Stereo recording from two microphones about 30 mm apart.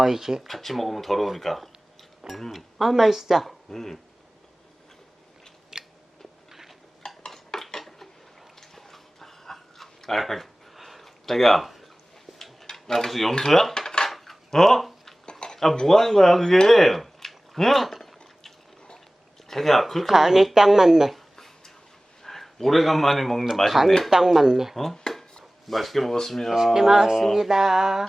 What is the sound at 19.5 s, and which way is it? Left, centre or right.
Speech, centre.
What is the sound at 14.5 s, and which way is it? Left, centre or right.
Speech, centre.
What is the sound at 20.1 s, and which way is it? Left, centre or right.
A woman's voice, centre.